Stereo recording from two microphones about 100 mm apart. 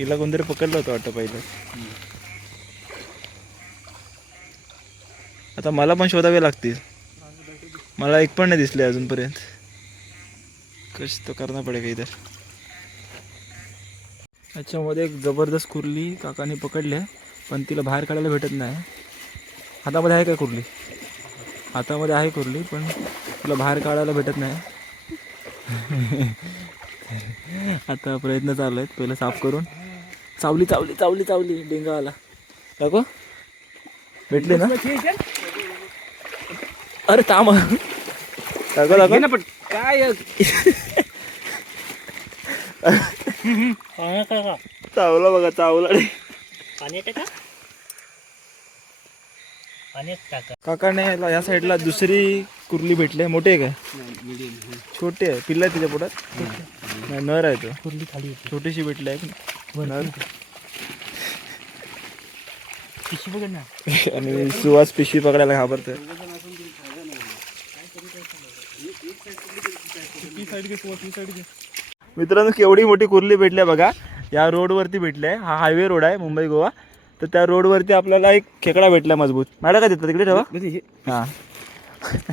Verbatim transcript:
तिला कोणतरी पकडलं होतं वाटतं पहिलं. आता मला पण शोधावे लागतील. मला एक पण नाही दिसले अजूनपर्यंत. कश तो करना पडेगा इधर. याच्यामध्ये एक जबरदस्त कुर्ली काकाने पकडली आहे, पण तिला बाहेर काढायला भेटत नाही. हातामध्ये आहे काय कुर्ली? हातामध्ये आहे कुर्ली, पण तिला बाहेर काढायला भेटत नाही. आता प्रयत्न चालू आहेत. पहिलं साफ करून. चावली चावली चावली चावली डेंगा आला. दाखव भेटले ना. अरे थांब दाखव दाखव ना. पण काय चावला बघा. चावला काकाने या साईडला दुसरी कुर्ली भेटली. मोठी आहे काय? छोटी आहे. पिल्ला आहे तिच्या पोटात. नाही नर आहे तो. कुर्ली खाली छोटीशी भेटली आहे नर. आणि सुवास पिशवी पकडायला घाबरतोय. मित्रांनो केवढी मोठी कुर्ली भेटली बघा. या रोडवरती भेटली आहे. हा हायवे रोड आहे मुंबई गोवा. तर त्या रोडवरती आपल्याला एक खेकडा भेटला मजबूत. मॅडम काय देतात तिकडे ठेवा. हां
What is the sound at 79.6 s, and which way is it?
Speech, 25° left (ahead or behind).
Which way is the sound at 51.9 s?
65° left (ahead or behind).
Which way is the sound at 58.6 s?
5° left (ahead or behind).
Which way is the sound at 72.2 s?
35° left (ahead or behind).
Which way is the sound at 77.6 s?
45° left (ahead or behind).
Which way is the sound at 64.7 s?
50° left (ahead or behind).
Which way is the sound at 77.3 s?
20° left (ahead or behind).